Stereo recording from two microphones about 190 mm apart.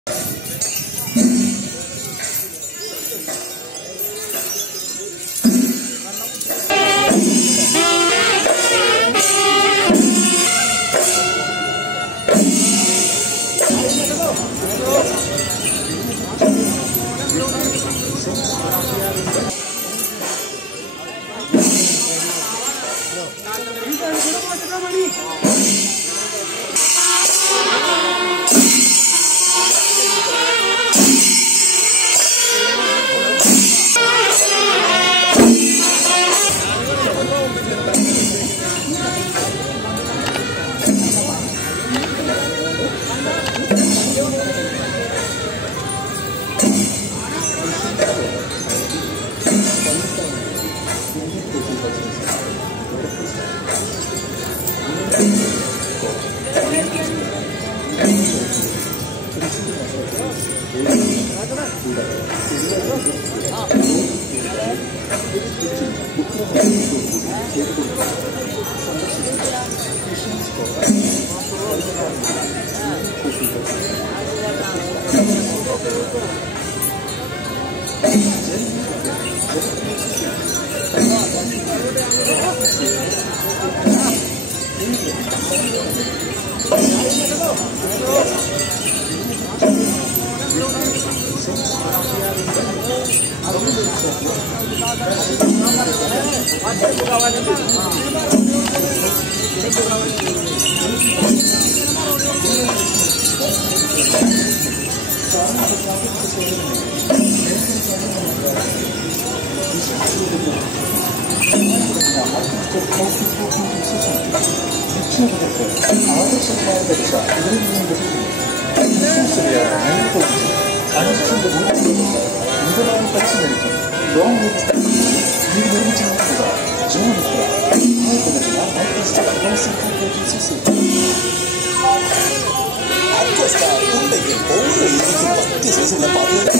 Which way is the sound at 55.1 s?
60° left (ahead or behind).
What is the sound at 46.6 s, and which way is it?
Music, 55° left (ahead or behind).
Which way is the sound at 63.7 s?
60° left (ahead or behind).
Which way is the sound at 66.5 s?
60° left (ahead or behind).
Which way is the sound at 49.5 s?
60° left (ahead or behind).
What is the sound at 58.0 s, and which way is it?
Music, 60° left (ahead or behind).